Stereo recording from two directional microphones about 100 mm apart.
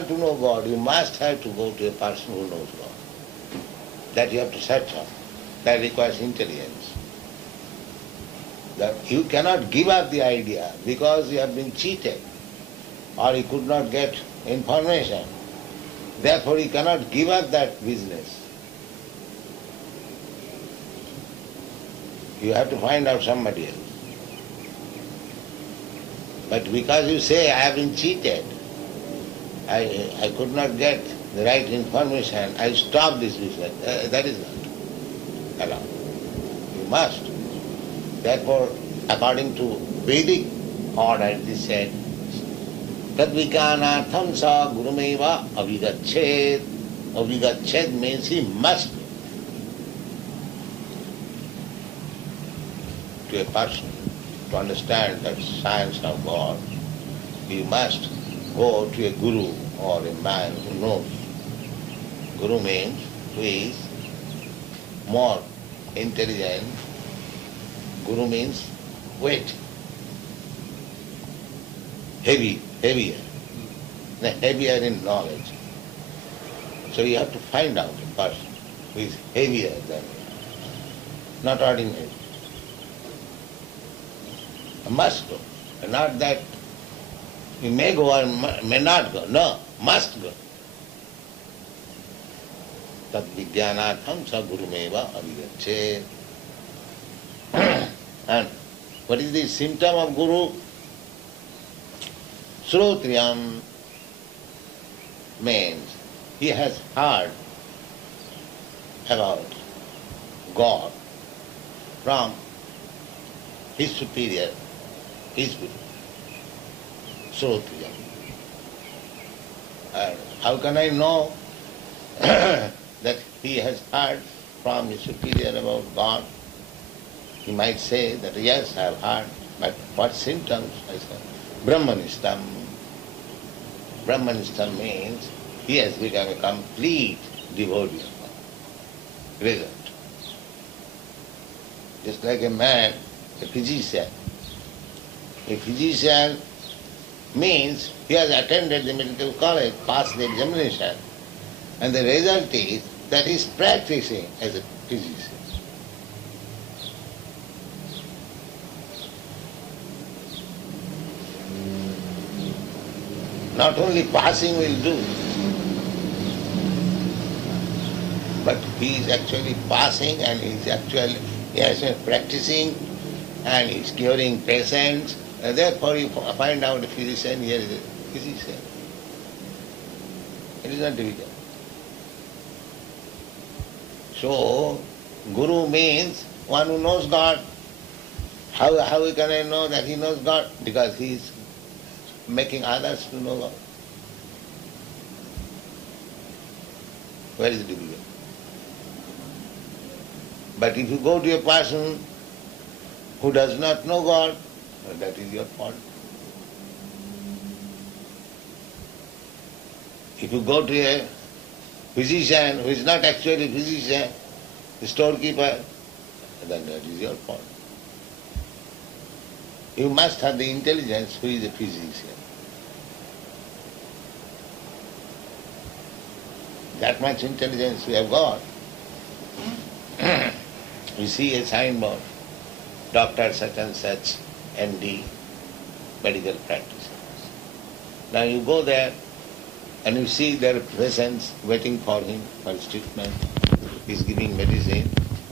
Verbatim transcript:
To know God, you must have to go to a person who knows God. That you have to search for. That requires intelligence. That you cannot give up the idea because you have been cheated or you could not get information. Therefore you cannot give up that business. You have to find out somebody else. But because you say, I have been cheated, I, I could not get the right information, I stop this business. Uh, that is not allowed. You must. Therefore, according to Vedic order, it is said, Tadvikanartham sa gurumeva avigached. Avigached means he must know. To a person, to understand that science of God, he must go to a guru or a man who knows. Guru means who is more intelligent. Guru means weight, heavy, heavier, heavier in knowledge. So you have to find out a person who is heavier than you, not ordinary. A must go, not that you may go or may not go. No, must go. Tat vijnanartham sa gurumeva avigached. And what is the symptom of guru? Shrotriyam means he has heard about God from his superior, his guru. Shrotriyam. And how can I know that he has heard from his superior about God? He might say that, yes, I have heard, but what symptoms? I said, Brahmanistam. Brahmanistam means he has become a complete devotee of God. Result. Just like a man, a physician. A physician means he has attended the medical college, passed the examination, and the result is that he is practicing as a physician. Not only passing will do, but he is actually passing and he is actually yes, practicing and he is curing patients. And therefore you find out a physician, here is a physician. It is not difficult. So, Guru means one who knows God. How, how can I know that he knows God? Because he is making others to know God. Where is the difficulty? But if you go to a person who does not know God, that is your fault. If you go to a physician who is not actually a physician, a storekeeper, then that is your fault. You must have the intelligence who is a physician. That much intelligence we have got. You see a signboard, Doctor such and such, M D, medical practitioners. Now you go there and you see there are patients waiting for him for his treatment. He is giving medicine.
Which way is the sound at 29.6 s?
25° left (ahead or behind).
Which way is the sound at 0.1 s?
25° left (ahead or behind).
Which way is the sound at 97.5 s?
25° left (ahead or behind).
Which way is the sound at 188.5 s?
25° left (ahead or behind).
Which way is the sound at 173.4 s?
25° left (ahead or behind).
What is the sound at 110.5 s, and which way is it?
Speech, 25° left (ahead or behind).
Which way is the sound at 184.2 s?
25° left (ahead or behind).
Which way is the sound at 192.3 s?
25° left (ahead or behind).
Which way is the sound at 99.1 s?
25° left (ahead or behind).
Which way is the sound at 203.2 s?
25° left (ahead or behind).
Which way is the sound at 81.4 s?
25° left (ahead or behind).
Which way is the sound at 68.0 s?
25° left (ahead or behind).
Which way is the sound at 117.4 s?
25° left (ahead or behind).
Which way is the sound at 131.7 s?
25° left (ahead or behind).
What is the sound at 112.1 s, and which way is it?
Speech, 25° left (ahead or behind).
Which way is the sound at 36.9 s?
25° left (ahead or behind).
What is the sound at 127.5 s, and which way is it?
Speech, 30° left (ahead or behind).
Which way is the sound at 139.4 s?
30° left (ahead or behind).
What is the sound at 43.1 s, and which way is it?
A man's voice, 25° left (ahead or behind).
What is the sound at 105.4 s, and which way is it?
A man's voice, 25° left (ahead or behind).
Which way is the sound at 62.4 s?
25° left (ahead or behind).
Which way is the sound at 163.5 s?
25° left (ahead or behind).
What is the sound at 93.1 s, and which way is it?
A man's voice, 25° left (ahead or behind).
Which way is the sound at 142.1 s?
25° left (ahead or behind).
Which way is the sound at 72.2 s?
30° left (ahead or behind).